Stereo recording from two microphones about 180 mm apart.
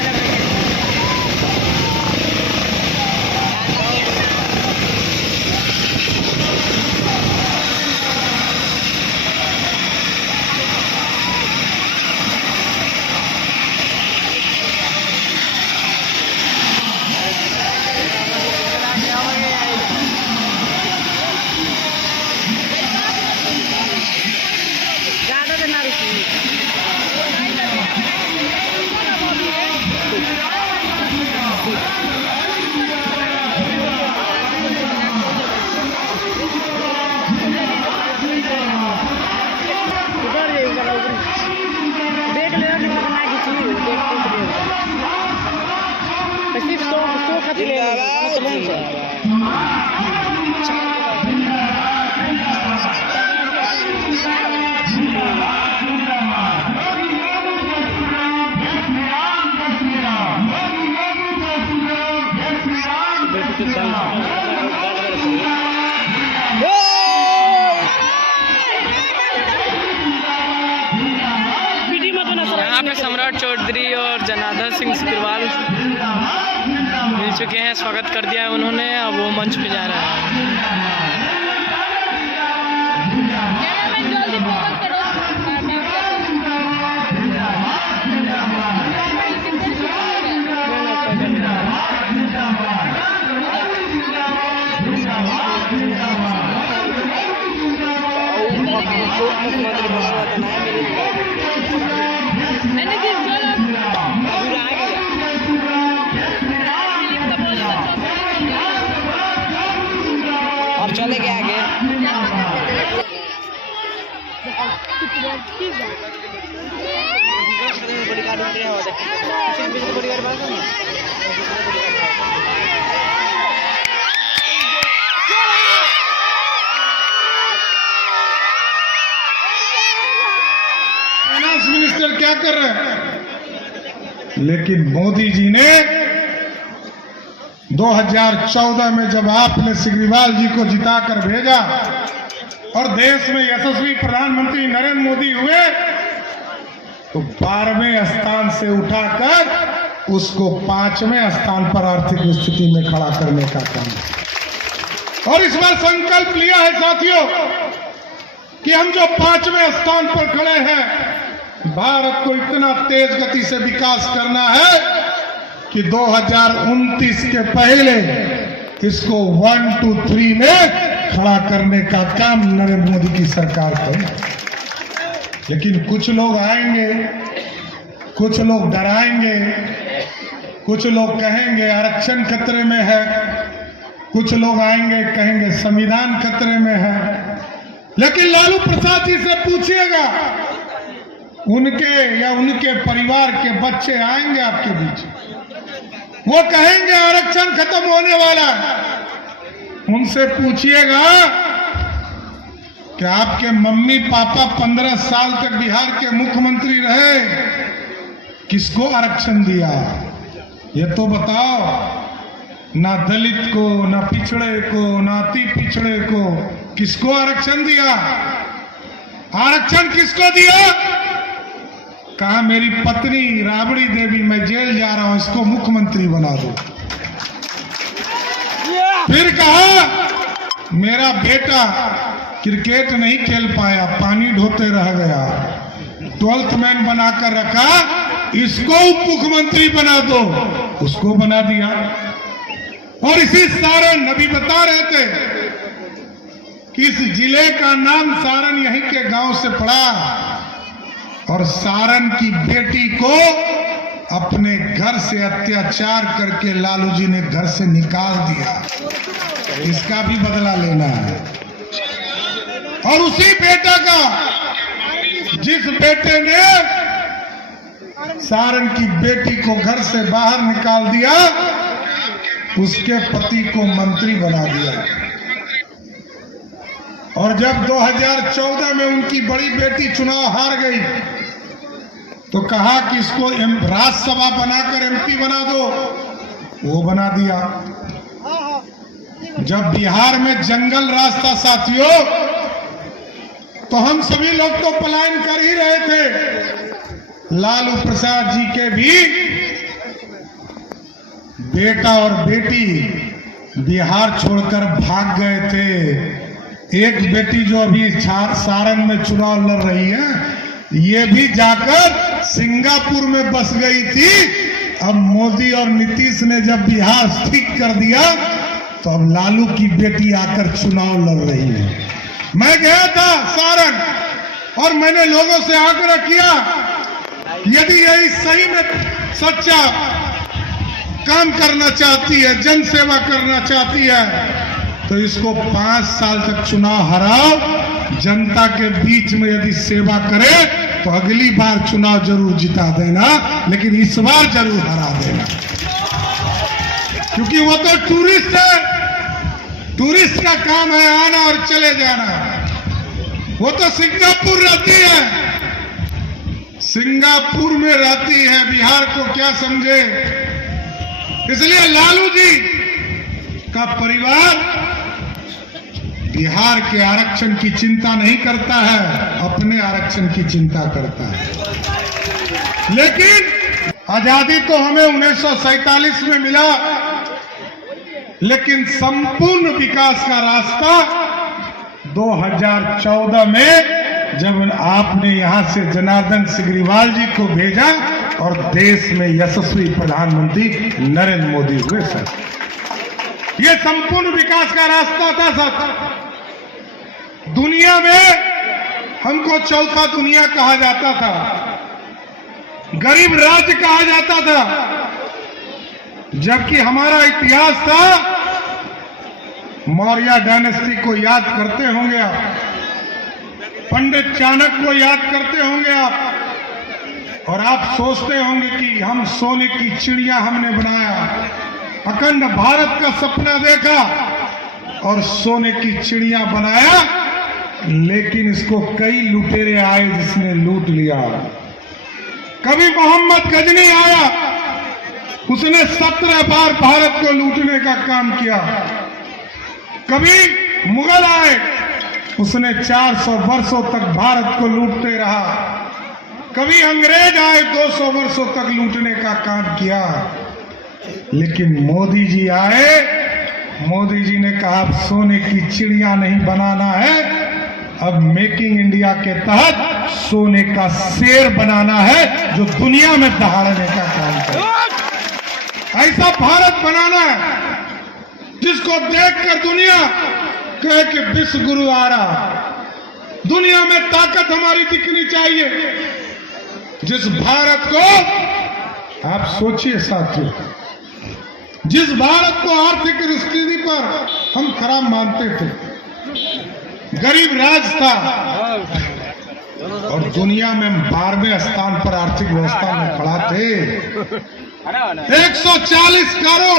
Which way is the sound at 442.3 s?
20° left (ahead or behind).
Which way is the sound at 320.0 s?
45° left (ahead or behind).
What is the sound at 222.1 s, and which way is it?
A man's voice, 30° left (ahead or behind).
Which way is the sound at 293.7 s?
30° left (ahead or behind).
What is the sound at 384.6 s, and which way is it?
A man's voice, 25° left (ahead or behind).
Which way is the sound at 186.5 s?
30° left (ahead or behind).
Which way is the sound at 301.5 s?
30° left (ahead or behind).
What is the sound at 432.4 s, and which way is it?
A man's voice, 25° left (ahead or behind).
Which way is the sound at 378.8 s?
25° left (ahead or behind).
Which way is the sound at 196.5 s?
30° left (ahead or behind).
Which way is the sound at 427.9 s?
25° left (ahead or behind).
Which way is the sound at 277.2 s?
30° left (ahead or behind).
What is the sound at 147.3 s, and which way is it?
A man's voice, 25° left (ahead or behind).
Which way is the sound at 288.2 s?
45° right (ahead or behind).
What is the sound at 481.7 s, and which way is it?
A man's voice, 30° left (ahead or behind).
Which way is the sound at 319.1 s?
25° left (ahead or behind).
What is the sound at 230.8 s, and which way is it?
A man's voice, 30° left (ahead or behind).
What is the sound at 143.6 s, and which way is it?
A man's voice, 20° left (ahead or behind).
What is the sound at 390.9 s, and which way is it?
A man's voice, 15° left (ahead or behind).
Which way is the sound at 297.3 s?
25° left (ahead or behind).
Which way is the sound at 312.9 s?
25° left (ahead or behind).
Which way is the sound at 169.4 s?
25° left (ahead or behind).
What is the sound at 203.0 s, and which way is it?
A man's voice, 30° left (ahead or behind).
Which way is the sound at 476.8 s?
30° left (ahead or behind).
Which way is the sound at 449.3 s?
20° left (ahead or behind).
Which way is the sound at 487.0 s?
25° left (ahead or behind).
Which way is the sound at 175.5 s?
35° left (ahead or behind).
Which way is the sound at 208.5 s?
30° left (ahead or behind).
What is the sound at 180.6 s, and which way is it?
A man's voice, 25° left (ahead or behind).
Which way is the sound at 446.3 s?
20° left (ahead or behind).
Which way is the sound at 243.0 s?
35° left (ahead or behind).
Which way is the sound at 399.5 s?
25° left (ahead or behind).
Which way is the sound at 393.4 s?
15° left (ahead or behind).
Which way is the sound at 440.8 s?
20° left (ahead or behind).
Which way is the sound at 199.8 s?
30° left (ahead or behind).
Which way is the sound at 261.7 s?
Centre (ahead or behind).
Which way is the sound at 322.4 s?
25° left (ahead or behind).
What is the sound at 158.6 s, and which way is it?
A man's voice, 25° left (ahead or behind).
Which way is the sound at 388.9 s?
25° left (ahead or behind).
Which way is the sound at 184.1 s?
45° left (ahead or behind).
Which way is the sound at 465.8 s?
25° left (ahead or behind).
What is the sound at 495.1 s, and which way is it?
A man's voice, 25° left (ahead or behind).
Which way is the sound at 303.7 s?
30° left (ahead or behind).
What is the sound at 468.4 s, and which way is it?
A man's voice, 25° left (ahead or behind).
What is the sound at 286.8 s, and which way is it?
A man's voice, 30° left (ahead or behind).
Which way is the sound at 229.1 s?
30° left (ahead or behind).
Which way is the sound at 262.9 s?
30° left (ahead or behind).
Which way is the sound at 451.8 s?
20° left (ahead or behind).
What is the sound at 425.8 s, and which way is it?
A man's voice, 25° left (ahead or behind).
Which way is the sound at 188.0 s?
30° left (ahead or behind).